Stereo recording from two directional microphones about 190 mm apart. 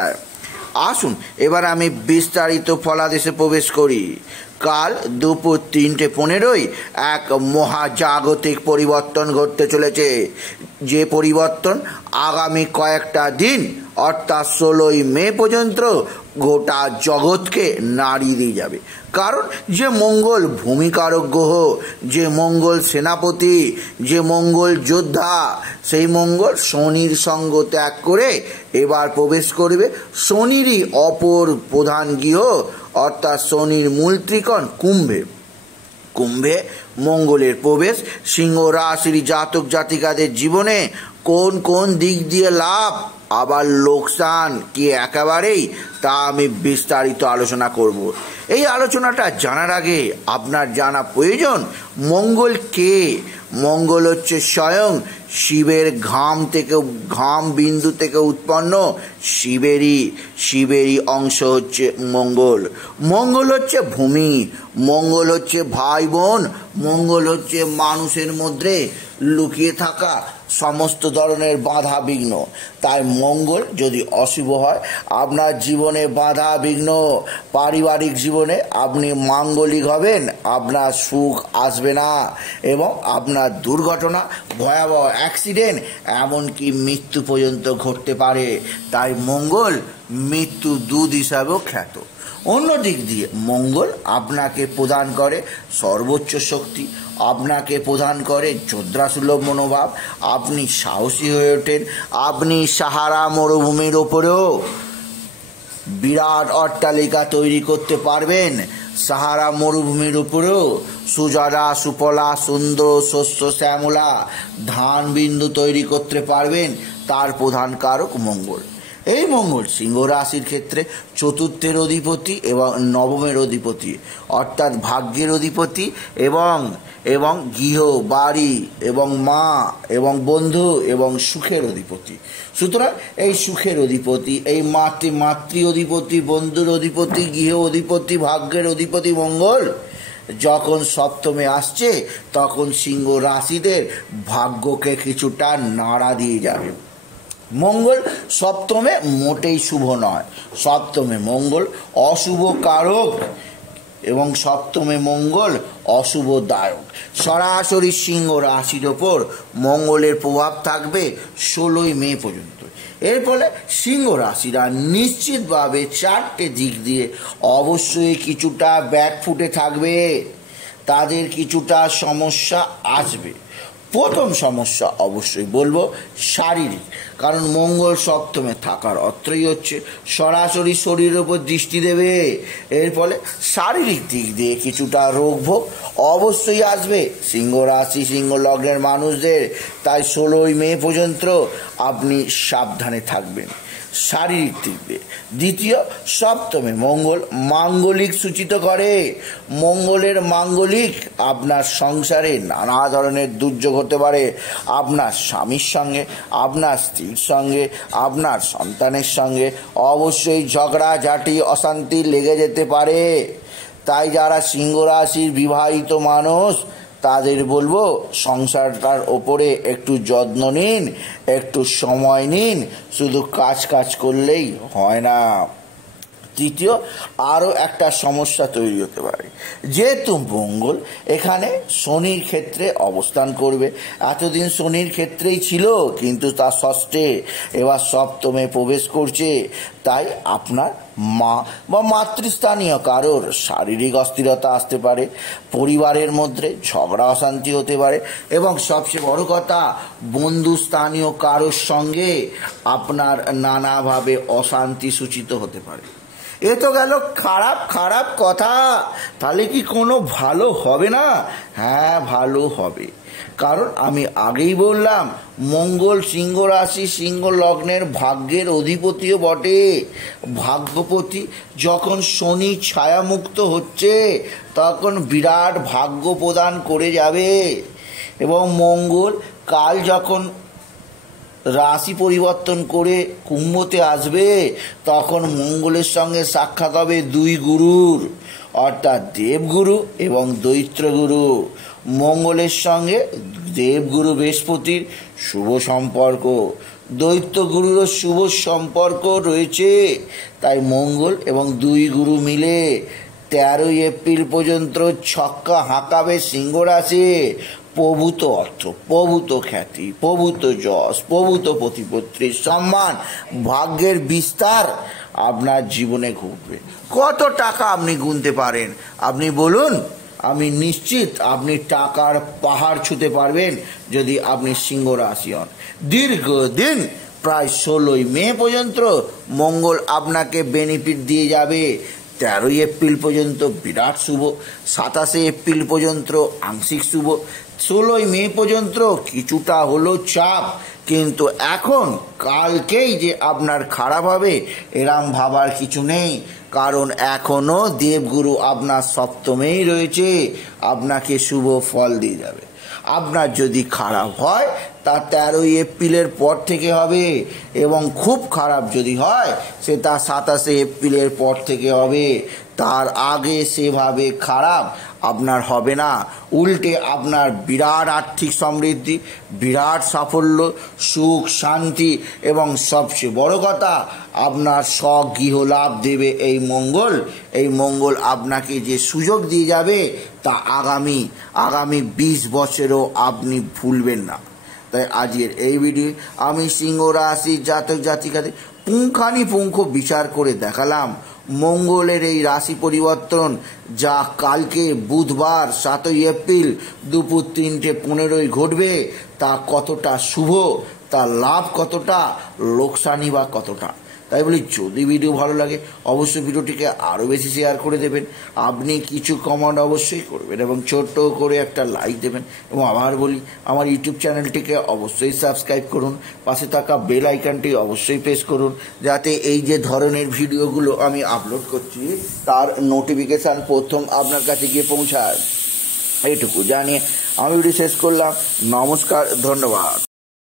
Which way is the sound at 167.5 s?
30° left (ahead or behind).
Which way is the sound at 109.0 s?
20° left (ahead or behind).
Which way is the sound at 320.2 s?
30° left (ahead or behind).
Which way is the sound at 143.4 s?
25° left (ahead or behind).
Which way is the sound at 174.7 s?
25° left (ahead or behind).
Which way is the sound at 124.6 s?
15° left (ahead or behind).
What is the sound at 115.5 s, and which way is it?
A man's voice, 50° left (ahead or behind).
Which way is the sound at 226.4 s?
20° left (ahead or behind).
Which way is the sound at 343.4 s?
10° left (ahead or behind).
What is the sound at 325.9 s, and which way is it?
A man's voice, 35° left (ahead or behind).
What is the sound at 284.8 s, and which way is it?
A man's voice, 35° left (ahead or behind).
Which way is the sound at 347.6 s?
25° left (ahead or behind).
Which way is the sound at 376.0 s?
35° left (ahead or behind).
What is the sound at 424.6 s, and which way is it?
Speech, 20° right (ahead or behind).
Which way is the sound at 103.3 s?
20° left (ahead or behind).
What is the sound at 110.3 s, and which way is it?
Speech, 40° left (ahead or behind).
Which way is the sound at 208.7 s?
35° left (ahead or behind).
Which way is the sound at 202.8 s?
15° left (ahead or behind).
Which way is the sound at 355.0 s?
25° left (ahead or behind).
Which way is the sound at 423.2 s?
30° right (ahead or behind).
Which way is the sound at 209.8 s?
20° left (ahead or behind).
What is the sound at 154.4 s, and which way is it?
A man's voice, 50° left (ahead or behind).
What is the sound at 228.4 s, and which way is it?
Speech, 20° left (ahead or behind).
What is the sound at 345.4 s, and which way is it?
A man's voice, 50° left (ahead or behind).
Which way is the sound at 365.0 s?
5° left (ahead or behind).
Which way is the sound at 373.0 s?
35° left (ahead or behind).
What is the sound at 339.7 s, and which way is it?
Speech, 30° left (ahead or behind).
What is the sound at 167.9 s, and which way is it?
A man's voice, 35° left (ahead or behind).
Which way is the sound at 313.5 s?
20° left (ahead or behind).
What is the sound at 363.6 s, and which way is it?
Speech, 60° left (ahead or behind).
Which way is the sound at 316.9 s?
10° left (ahead or behind).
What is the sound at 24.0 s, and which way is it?
Speech, 15° right (ahead or behind).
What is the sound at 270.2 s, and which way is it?
Speech, 45° left (ahead or behind).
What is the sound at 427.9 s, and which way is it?
Speech, 20° right (ahead or behind).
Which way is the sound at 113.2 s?
35° left (ahead or behind).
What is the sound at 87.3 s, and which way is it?
Speech, 40° left (ahead or behind).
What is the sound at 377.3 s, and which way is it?
Speech, 20° left (ahead or behind).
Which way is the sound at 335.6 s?
15° left (ahead or behind).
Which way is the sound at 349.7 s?
55° left (ahead or behind).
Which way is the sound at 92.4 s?
35° left (ahead or behind).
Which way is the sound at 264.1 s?
25° left (ahead or behind).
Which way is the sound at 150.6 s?
30° left (ahead or behind).